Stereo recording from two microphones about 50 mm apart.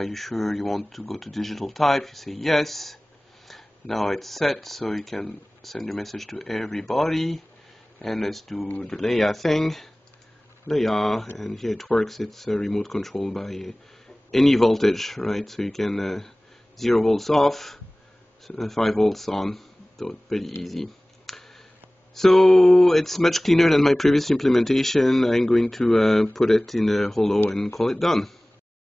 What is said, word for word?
Are you sure you want to go to digital type? You say yes. Now it's set, so you can send your message to everybody. And let's do the Leia thing. Leia, and here it works. It's uh, remote controlled by uh, any voltage, right? So you can uh, zero volts off, uh, five volts on. So pretty easy. So it's much cleaner than my previous implementation. I'm going to uh, put it in a holo and call it done.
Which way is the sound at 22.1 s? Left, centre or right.
Centre.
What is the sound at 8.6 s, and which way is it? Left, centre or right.
Speech, left.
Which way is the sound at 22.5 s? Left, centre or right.
Centre.